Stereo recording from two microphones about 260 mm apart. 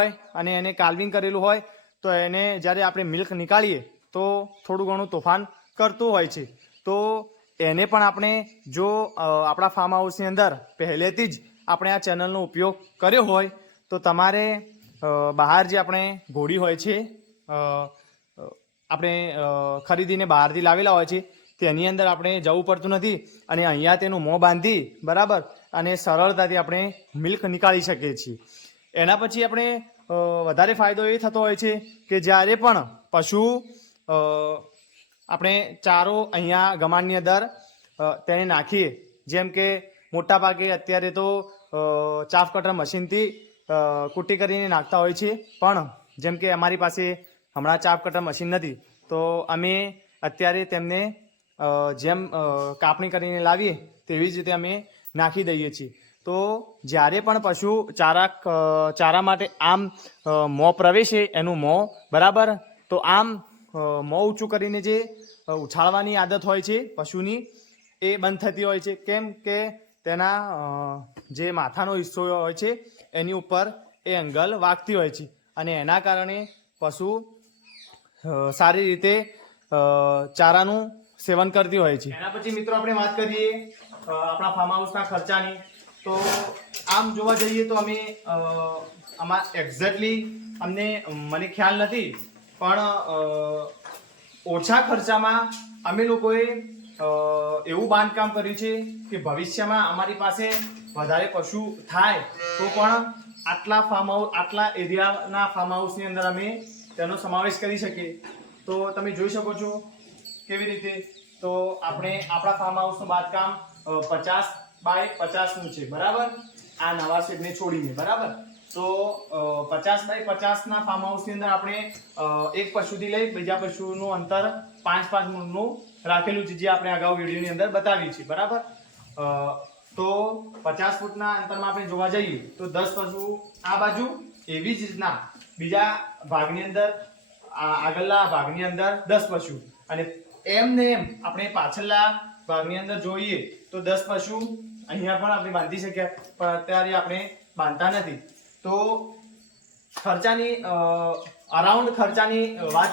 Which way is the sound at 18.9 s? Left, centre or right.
Centre.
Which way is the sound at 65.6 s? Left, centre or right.
Centre.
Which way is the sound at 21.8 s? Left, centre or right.
Centre.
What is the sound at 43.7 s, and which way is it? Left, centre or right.
Speech, centre.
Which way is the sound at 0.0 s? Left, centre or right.
Centre.